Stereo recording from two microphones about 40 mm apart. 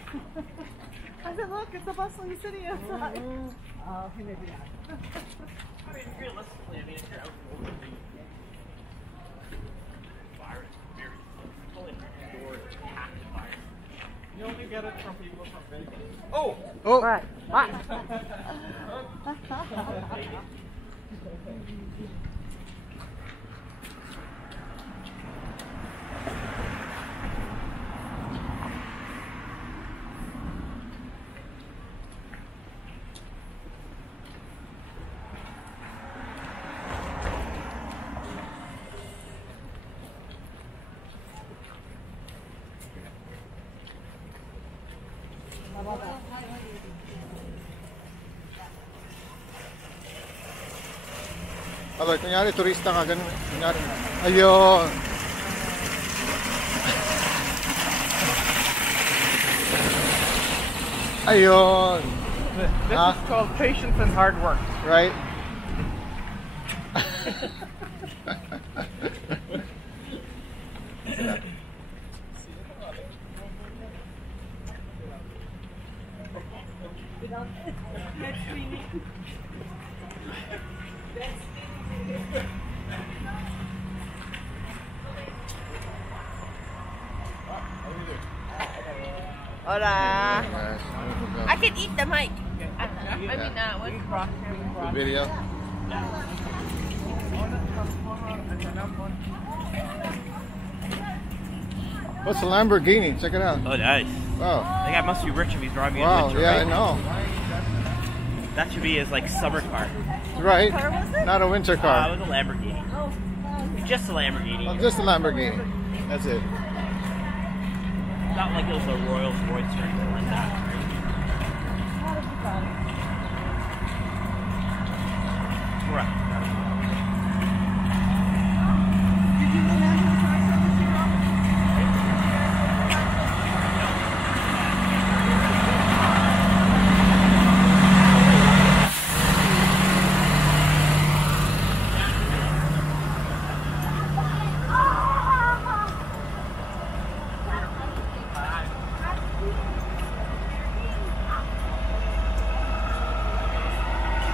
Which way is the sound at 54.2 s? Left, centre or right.
Centre.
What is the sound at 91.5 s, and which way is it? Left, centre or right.
Speech, left.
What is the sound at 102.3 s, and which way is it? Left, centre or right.
Speech, left.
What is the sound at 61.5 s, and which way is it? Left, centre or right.
Speech, left.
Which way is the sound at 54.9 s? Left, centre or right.
Right.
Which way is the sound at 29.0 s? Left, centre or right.
Centre.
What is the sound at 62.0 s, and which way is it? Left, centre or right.
Vehicle, left.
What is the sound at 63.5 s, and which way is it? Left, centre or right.
Speech, left.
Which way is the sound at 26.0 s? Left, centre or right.
Centre.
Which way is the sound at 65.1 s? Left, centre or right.
Right.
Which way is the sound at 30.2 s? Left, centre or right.
Right.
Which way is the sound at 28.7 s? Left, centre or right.
Centre.